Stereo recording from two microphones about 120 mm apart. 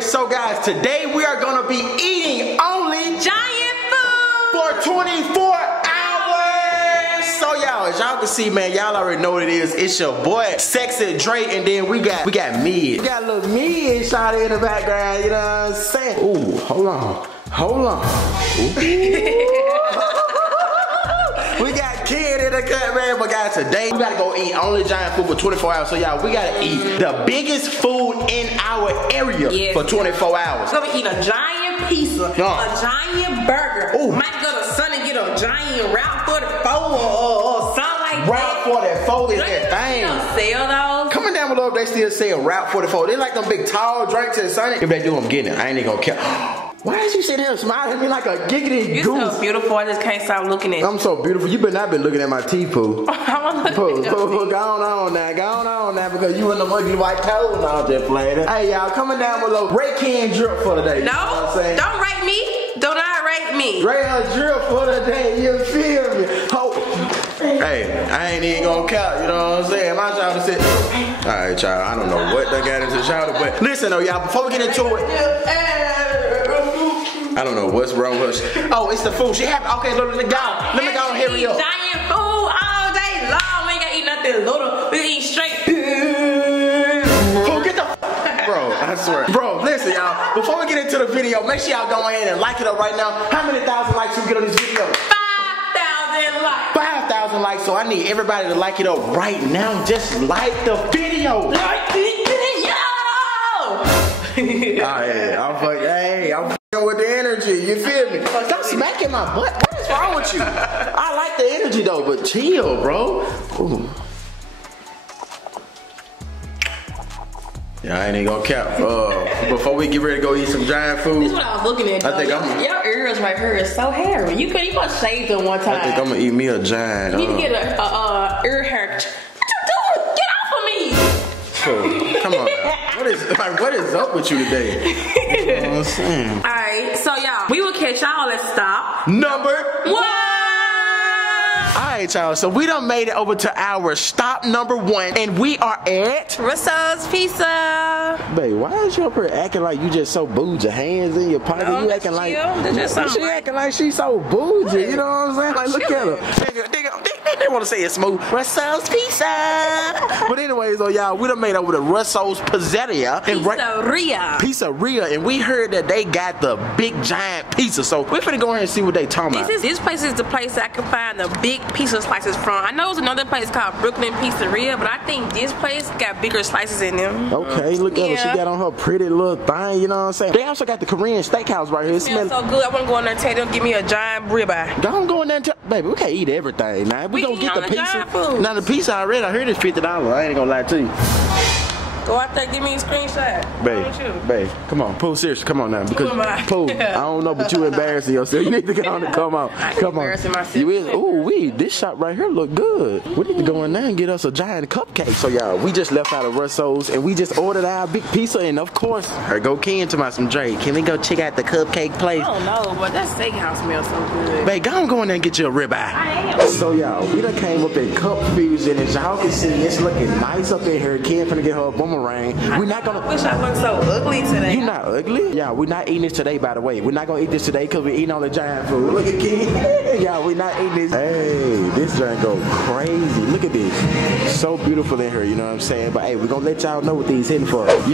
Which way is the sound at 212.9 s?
10° left (ahead or behind).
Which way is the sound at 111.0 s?
30° right (ahead or behind).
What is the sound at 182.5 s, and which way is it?
Speech, 5° left (ahead or behind).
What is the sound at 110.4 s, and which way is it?
Speech, 10° left (ahead or behind).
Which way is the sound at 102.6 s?
10° right (ahead or behind).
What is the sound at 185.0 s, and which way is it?
Speech, 45° right (ahead or behind).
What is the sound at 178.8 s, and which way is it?
Speech, 20° right (ahead or behind).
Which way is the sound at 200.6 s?
45° right (ahead or behind).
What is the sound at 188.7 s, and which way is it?
Speech, 5° left (ahead or behind).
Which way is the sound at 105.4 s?
30° right (ahead or behind).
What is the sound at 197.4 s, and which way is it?
Speech, 25° right (ahead or behind).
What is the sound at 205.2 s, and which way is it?
Speech, centre (ahead or behind).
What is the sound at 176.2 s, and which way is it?
Speech, centre (ahead or behind).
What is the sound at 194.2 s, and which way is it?
Speech, 15° right (ahead or behind).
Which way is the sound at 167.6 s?
Centre (ahead or behind).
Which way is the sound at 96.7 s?
10° right (ahead or behind).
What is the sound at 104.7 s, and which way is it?
Speech, 15° right (ahead or behind).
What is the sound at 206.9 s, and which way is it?
Speech, 20° right (ahead or behind).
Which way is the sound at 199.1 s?
15° right (ahead or behind).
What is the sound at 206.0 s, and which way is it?
Speech, 35° right (ahead or behind).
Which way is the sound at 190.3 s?
Centre (ahead or behind).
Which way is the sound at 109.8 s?
Centre (ahead or behind).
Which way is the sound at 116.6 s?
Centre (ahead or behind).